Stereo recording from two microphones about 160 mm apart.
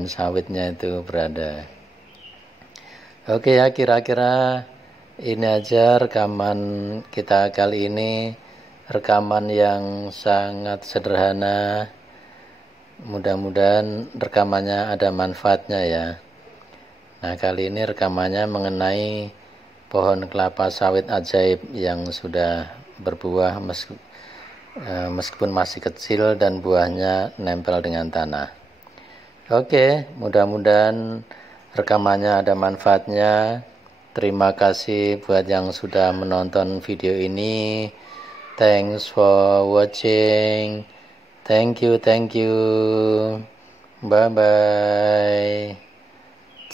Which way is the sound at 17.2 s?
Centre (ahead or behind).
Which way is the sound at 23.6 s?
5° left (ahead or behind).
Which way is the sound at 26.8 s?
Centre (ahead or behind).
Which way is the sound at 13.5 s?
Centre (ahead or behind).